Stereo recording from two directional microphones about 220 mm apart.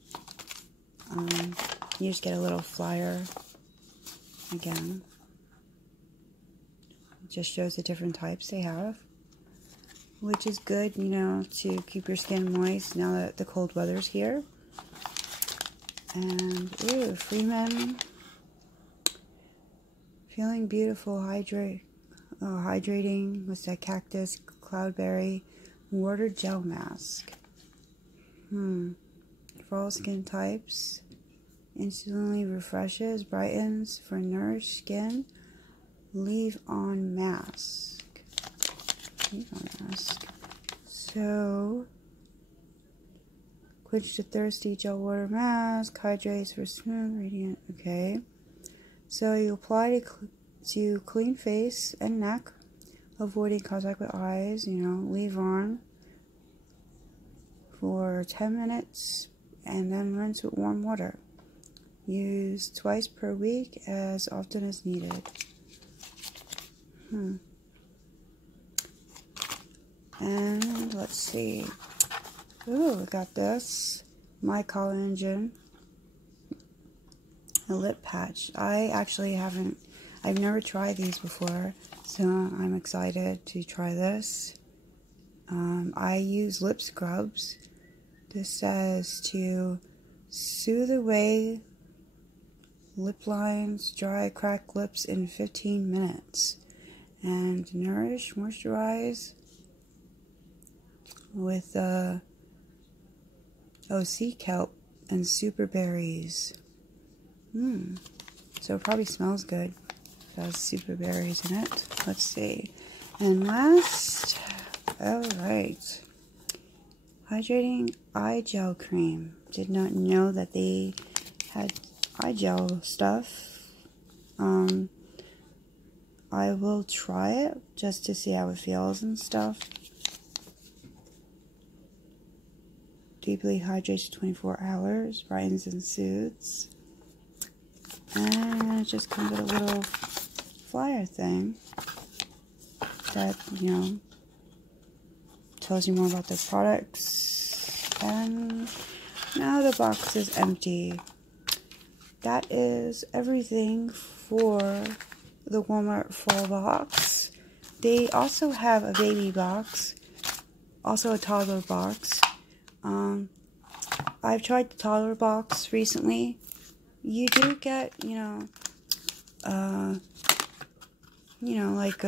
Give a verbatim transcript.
Um, you just get a little flyer again. It just shows the different types they have, which is good, you know, to keep your skin moist now that the cold weather's here. And, ooh, Freeman. Feeling beautiful, hydrate, oh, hydrating. What's that? Cactus, cloudberry, water gel mask. Hmm. For all skin types. Instantly refreshes, brightens for nourished skin. Leave on mask. Leave on mask. So, quench the thirsty gel water mask. Hydrates for smooth, radiant. Okay. So you apply to, cl to clean face and neck, avoiding contact with eyes. You know, leave on for ten minutes and then rinse with warm water. Use twice per week, as often as needed. Hmm. And let's see. Ooh, we got this. My Collagen. A lip patch. I actually haven't, I've never tried these before, so I'm excited to try this. Um, I use lip scrubs. This says to soothe away lip lines, dry, cracked lips in fifteen minutes. And nourish, moisturize with uh, oh, sea kelp and super berries. Hmm. So it probably smells good. It has super berries in it. Let's see. And last, alright. Hydrating eye gel cream. Did not know that they had eye gel stuff. Um, I will try it just to see how it feels and stuff. Deeply hydrates twenty-four hours, brightens and soothes. And it just comes with a little flyer thing that, you know, tells you more about the products. And now the box is empty. That is everything for the Walmart fall box. They also have a baby box, also a toddler box. Um, I've tried the toddler box recently. You do get, you know, uh, you know, like a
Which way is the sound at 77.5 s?
15° right (ahead or behind).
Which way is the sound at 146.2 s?
10° right (ahead or behind).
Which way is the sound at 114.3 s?
15° right (ahead or behind).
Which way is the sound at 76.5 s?
10° right (ahead or behind).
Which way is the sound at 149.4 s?
5° right (ahead or behind).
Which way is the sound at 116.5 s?
10° right (ahead or behind).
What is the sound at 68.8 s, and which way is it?
Scissors, 15° right (ahead or behind).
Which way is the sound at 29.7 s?
15° right (ahead or behind).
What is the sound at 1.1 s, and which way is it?
Speech, 5° right (ahead or behind).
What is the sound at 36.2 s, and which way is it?
Speech, 15° right (ahead or behind).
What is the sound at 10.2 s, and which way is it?
Speech, 15° right (ahead or behind).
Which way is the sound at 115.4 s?
15° right (ahead or behind).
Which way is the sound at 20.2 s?
15° right (ahead or behind).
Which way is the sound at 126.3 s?
15° right (ahead or behind).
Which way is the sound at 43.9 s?
15° right (ahead or behind).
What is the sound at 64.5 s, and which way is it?
Speech, 15° right (ahead or behind).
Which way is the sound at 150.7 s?
5° right (ahead or behind).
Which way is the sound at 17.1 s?
15° right (ahead or behind).